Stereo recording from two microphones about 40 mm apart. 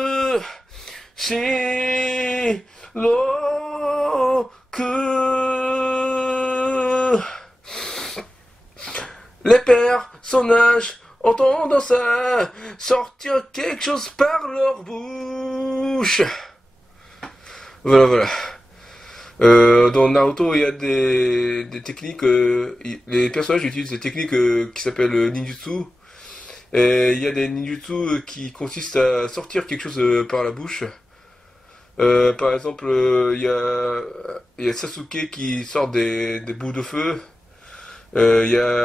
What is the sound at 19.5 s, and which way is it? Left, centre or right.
Mantra, centre.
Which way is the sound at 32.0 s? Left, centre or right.
Centre.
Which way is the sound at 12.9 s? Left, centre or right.
Centre.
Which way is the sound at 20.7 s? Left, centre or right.
Centre.